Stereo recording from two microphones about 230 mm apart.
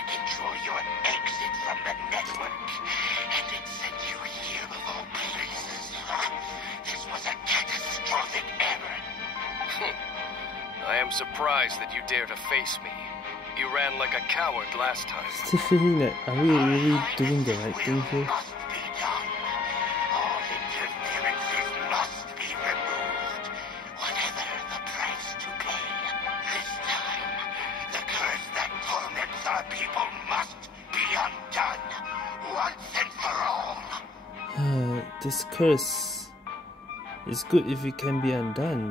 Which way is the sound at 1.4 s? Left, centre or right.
Centre.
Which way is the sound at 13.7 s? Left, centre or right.
Centre.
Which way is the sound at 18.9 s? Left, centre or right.
Centre.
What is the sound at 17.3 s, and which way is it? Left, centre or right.
Speech, centre.